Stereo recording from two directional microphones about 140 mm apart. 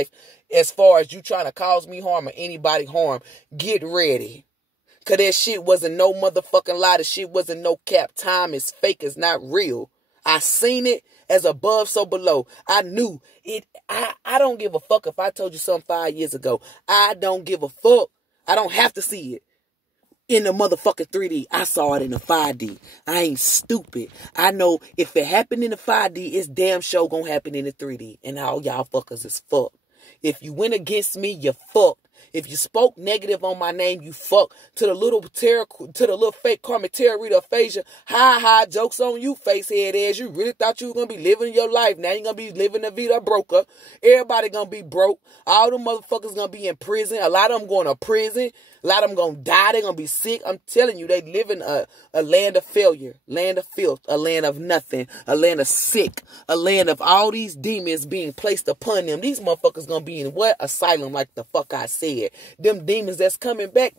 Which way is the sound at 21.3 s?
15° left (ahead or behind).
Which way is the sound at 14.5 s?
10° left (ahead or behind).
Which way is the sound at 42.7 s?
15° left (ahead or behind).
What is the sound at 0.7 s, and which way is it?
Speech, 15° left (ahead or behind).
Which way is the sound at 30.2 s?
15° left (ahead or behind).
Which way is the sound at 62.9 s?
15° left (ahead or behind).